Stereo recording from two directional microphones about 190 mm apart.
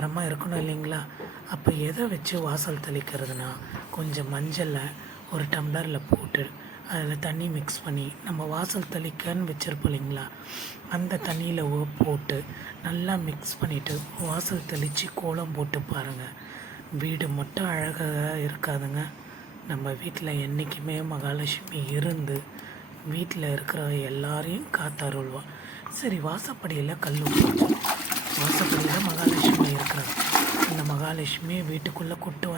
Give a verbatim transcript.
தரமாக இருக்கணும் இல்லைங்களா? அப்போ எதை வச்சு வாசல் தெளிக்கிறதுனா, கொஞ்சம் மஞ்சளை ஒரு டம்ளரில் போட்டு அதில் தண்ணி மிக்ஸ் பண்ணி நம்ம வாசல் தெளிக்கன்னு வச்சுருப்போம் இல்லைங்களா, அந்த தண்ணியில் போட்டு நல்லா மிக்ஸ் பண்ணிவிட்டு வாசல் தெளித்து கோலம் போட்டு பாருங்கள். வீடு மட்டும் அழகாக இருக்காதுங்க, நம்ம வீட்டில் என்றைக்குமே மகாலட்சுமி இருந்து வீட்டில் இருக்கிற எல்லாரையும் காத்தருள்வா. சரி, வாசப்படியில் கல் வாசப்படியில் மகாலட்சுமி இருக்கிறாங்க. அந்த மகாலட்சுமியை வீட்டுக்குள்ளே கூட்டு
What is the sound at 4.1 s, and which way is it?
Speech, 15° right (ahead or behind).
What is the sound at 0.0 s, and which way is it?
Speech, 15° right (ahead or behind).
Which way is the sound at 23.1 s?
15° right (ahead or behind).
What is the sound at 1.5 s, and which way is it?
Speech, 15° right (ahead or behind).